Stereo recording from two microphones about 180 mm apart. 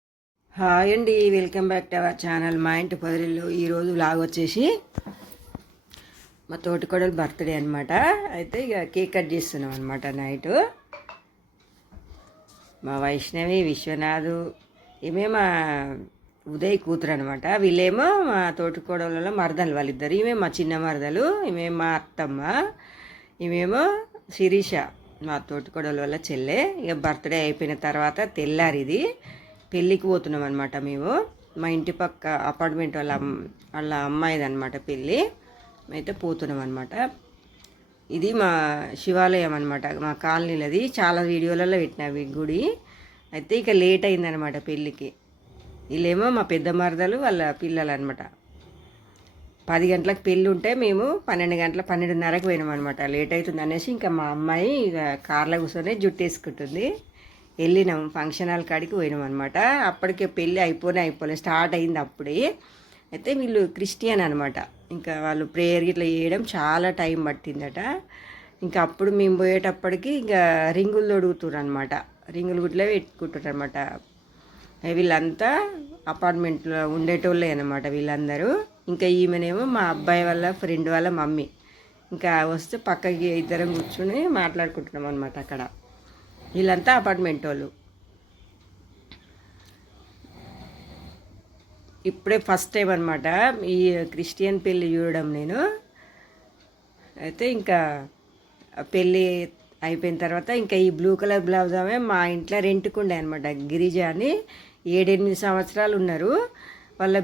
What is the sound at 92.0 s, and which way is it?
Speech, centre (ahead or behind).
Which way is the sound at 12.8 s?
10° right (ahead or behind).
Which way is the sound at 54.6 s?
Centre (ahead or behind).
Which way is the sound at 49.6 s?
5° right (ahead or behind).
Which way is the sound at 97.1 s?
Centre (ahead or behind).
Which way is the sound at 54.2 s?
25° right (ahead or behind).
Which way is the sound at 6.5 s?
5° right (ahead or behind).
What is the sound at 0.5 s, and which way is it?
Speech, 10° right (ahead or behind).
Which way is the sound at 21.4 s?
5° right (ahead or behind).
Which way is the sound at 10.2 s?
30° right (ahead or behind).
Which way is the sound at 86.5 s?
Centre (ahead or behind).